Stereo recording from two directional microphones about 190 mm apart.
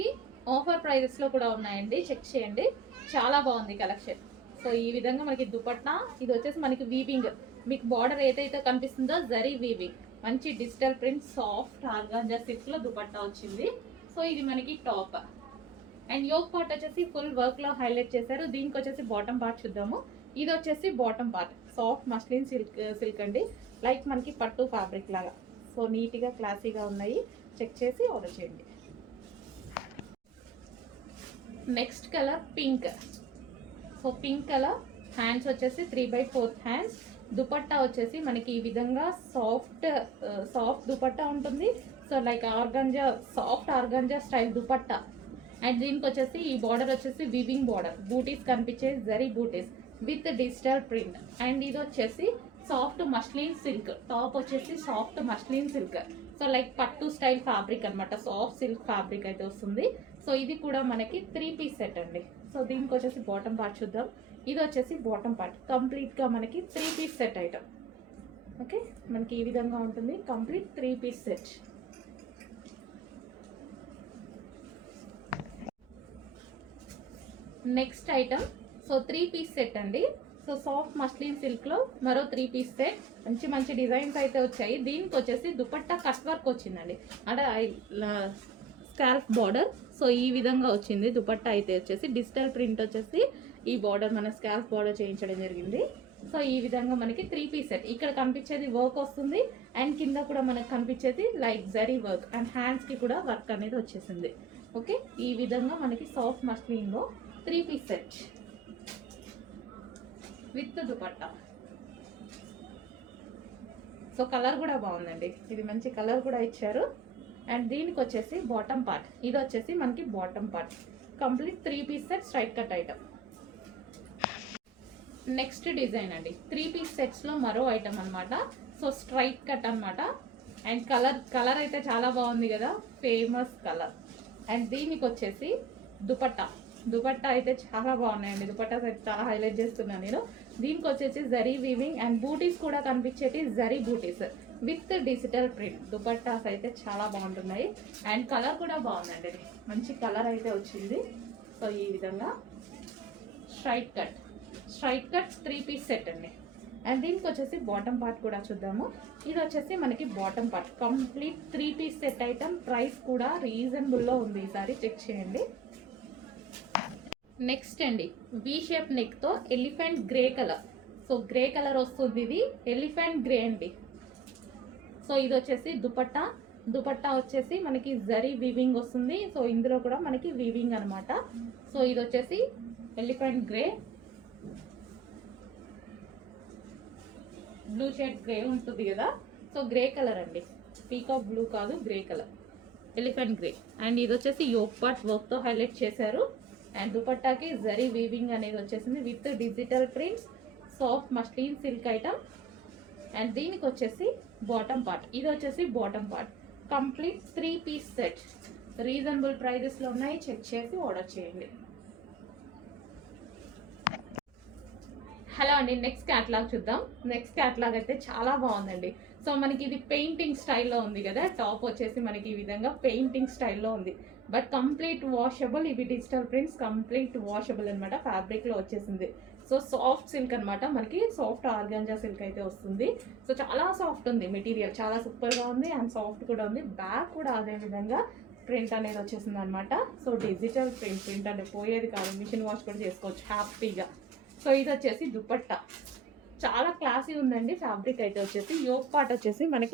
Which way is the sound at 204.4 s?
25° right (ahead or behind).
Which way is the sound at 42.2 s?
25° right (ahead or behind).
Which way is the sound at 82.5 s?
25° right (ahead or behind).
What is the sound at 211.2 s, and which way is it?
A woman's voice, 15° right (ahead or behind).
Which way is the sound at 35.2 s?
20° right (ahead or behind).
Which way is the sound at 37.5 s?
25° right (ahead or behind).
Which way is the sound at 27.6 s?
25° right (ahead or behind).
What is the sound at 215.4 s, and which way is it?
A woman's voice, 20° right (ahead or behind).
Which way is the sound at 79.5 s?
15° right (ahead or behind).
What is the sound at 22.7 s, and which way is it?
A woman's voice, 25° right (ahead or behind).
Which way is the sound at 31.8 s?
20° right (ahead or behind).